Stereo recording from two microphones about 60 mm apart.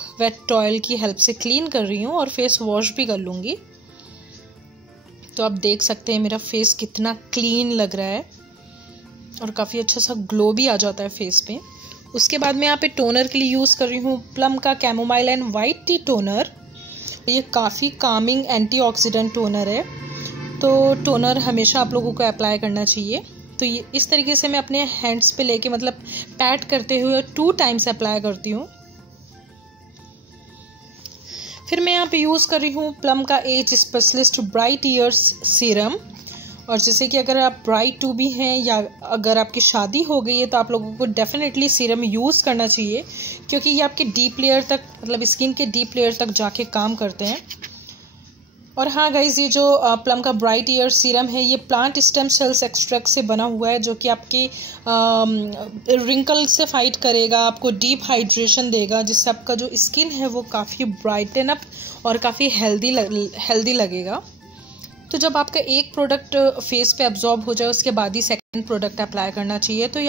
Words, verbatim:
Wait toil की help से clean कर रही हूँ और फेस वॉश भी कर लूँगी। तो आप देख सकते हैं मेरा फेस कितना क्लीन लग रहा है और काफ़ी अच्छा सा ग्लो भी आ जाता है फेस पे। उसके बाद मैं यहाँ पे टोनर के लिए यूज़ कर रही हूँ प्लम का chamomile and white T toner. ये काफ़ी कामिंग एंटीऑक्सीडेंट टोनर है, तो टोनर हमेशा आप लोगों को अप्लाई करना चाहिए। तो ये इस तरीके से मैं अपने हैंड्स पे लेके मतलब पैट करते हुए टू टाइम्स अप्लाई करती हूँ। फिर मैं यहाँ पे यूज़ कर रही हूँ प्लम का as specialist bright years serum. और जैसे कि अगर आप ब्राइट टू भी हैं या अगर आपकी शादी हो गई है तो आप लोगों को डेफिनेटली सीरम यूज़ करना चाहिए, क्योंकि ये आपके डीप लेयर तक मतलब स्किन के डीप लेयर तक जाके काम करते हैं। और हाँ गाइज, ये जो प्लम का ब्राइट ईयर सीरम है ये प्लांट स्टेम सेल्स एक्सट्रैक्ट से बना हुआ है, जो कि आपके रिंकल से फाइट करेगा, आपको डीप हाइड्रेशन देगा, जिससे आपका जो स्किन है वो काफ़ी ब्राइटन अप और काफ़ी हेल्दी हेल्दी लगेगा। तो जब आपका एक प्रोडक्ट फेस पे एब्जॉर्ब हो जाए उसके बाद ही सेकंड प्रोडक्ट अप्लाई करना चाहिए। तो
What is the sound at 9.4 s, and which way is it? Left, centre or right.
A woman's voice, right.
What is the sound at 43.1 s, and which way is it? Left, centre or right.
A woman's voice, right.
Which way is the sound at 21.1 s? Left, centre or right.
Right.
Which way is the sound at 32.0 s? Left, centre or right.
Right.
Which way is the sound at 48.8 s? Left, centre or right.
Right.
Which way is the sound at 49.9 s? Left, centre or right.
Right.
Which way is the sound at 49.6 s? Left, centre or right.
Right.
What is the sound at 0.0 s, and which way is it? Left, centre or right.
A woman's voice, right.